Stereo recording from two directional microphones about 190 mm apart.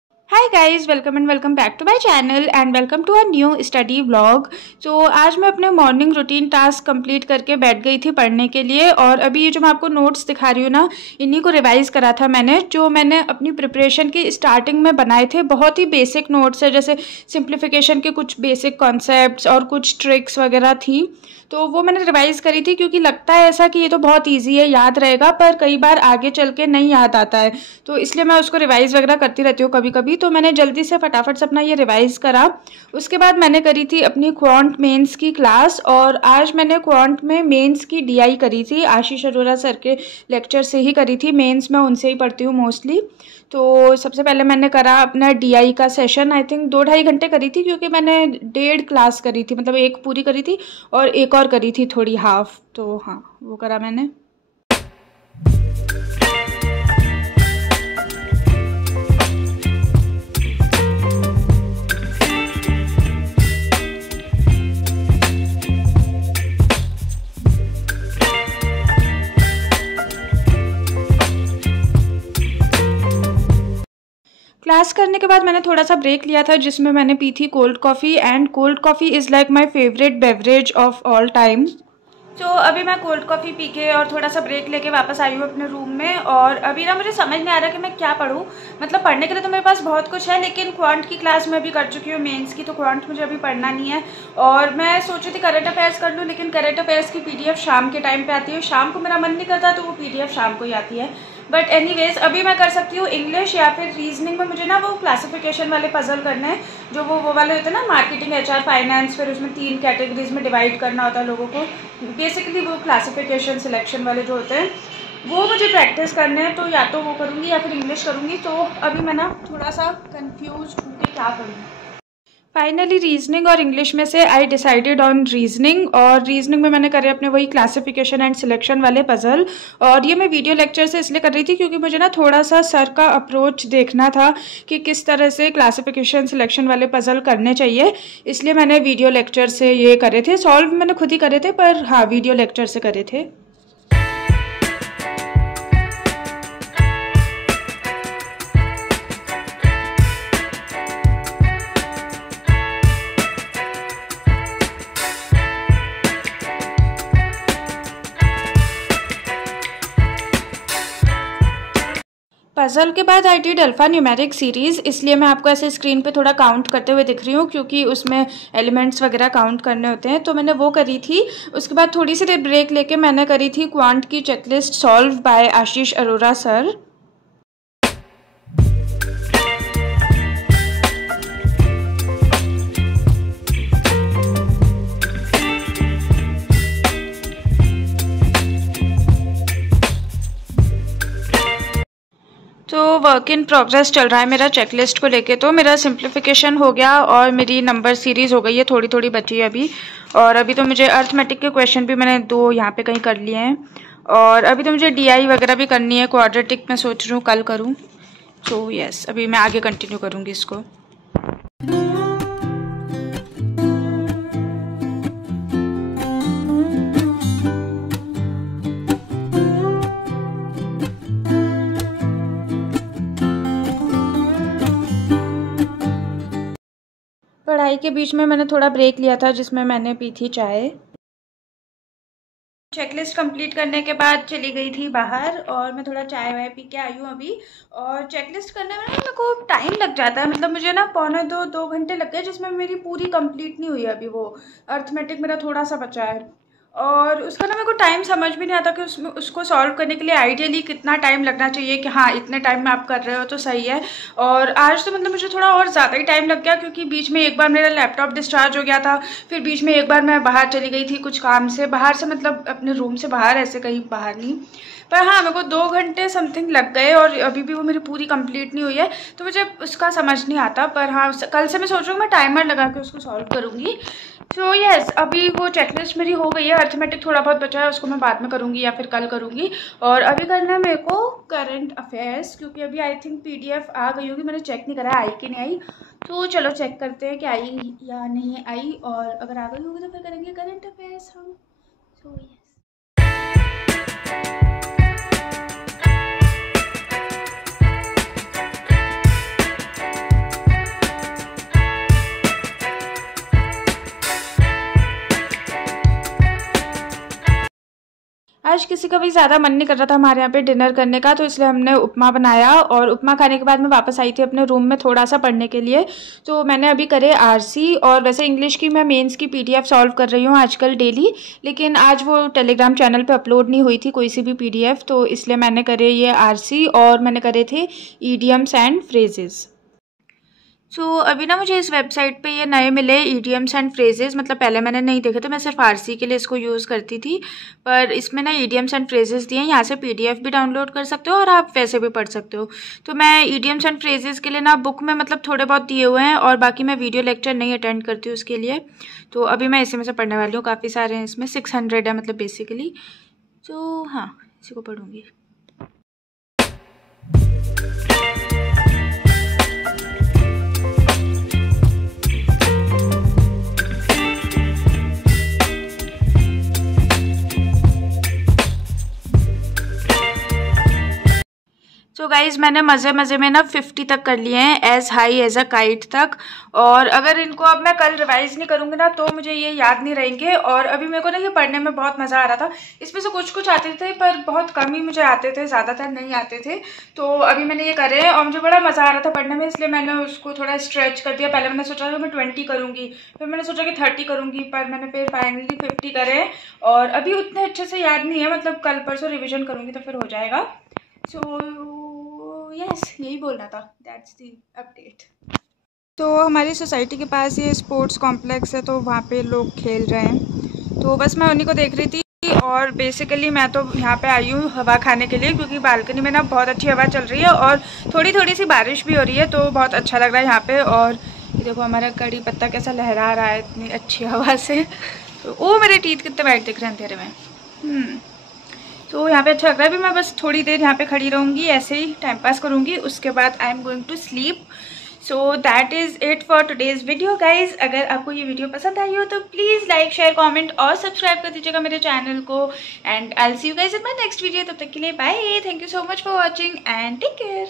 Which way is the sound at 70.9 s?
Centre (ahead or behind).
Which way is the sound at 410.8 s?
45° left (ahead or behind).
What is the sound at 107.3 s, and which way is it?
A woman's voice, 15° left (ahead or behind).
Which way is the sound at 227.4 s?
30° right (ahead or behind).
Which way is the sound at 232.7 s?
5° left (ahead or behind).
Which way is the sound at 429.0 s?
10° left (ahead or behind).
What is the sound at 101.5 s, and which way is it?
A woman's voice, 5° left (ahead or behind).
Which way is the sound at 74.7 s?
50° right (ahead or behind).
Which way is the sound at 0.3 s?
60° right (ahead or behind).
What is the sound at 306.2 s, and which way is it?
Music, centre (ahead or behind).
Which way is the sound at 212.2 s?
Centre (ahead or behind).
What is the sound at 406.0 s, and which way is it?
Speech, 15° left (ahead or behind).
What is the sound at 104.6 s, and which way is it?
A woman's voice, 10° left (ahead or behind).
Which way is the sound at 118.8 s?
15° left (ahead or behind).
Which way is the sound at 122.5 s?
55° right (ahead or behind).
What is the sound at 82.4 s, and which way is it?
A woman's voice, 10° left (ahead or behind).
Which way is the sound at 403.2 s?
25° left (ahead or behind).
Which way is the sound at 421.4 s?
25° right (ahead or behind).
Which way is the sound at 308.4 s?
40° right (ahead or behind).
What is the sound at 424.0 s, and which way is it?
A woman's voice, 5° left (ahead or behind).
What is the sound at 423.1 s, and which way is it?
Speech, centre (ahead or behind).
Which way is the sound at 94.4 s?
5° left (ahead or behind).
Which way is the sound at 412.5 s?
5° left (ahead or behind).